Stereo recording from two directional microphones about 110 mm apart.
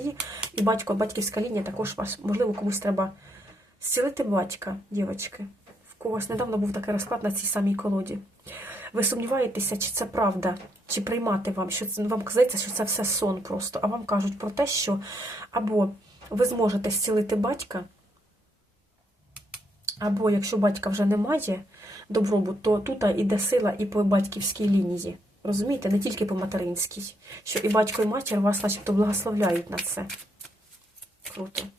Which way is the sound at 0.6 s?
30° right (ahead or behind).